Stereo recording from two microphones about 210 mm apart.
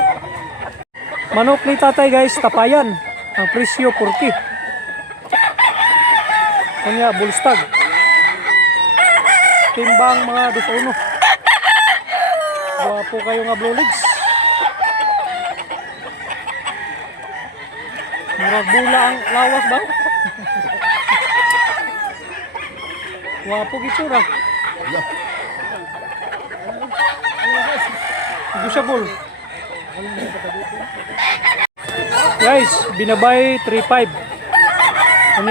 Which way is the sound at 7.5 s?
50° right (ahead or behind).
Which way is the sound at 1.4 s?
10° right (ahead or behind).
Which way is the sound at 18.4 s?
35° left (ahead or behind).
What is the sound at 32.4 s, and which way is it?
Speech, 5° right (ahead or behind).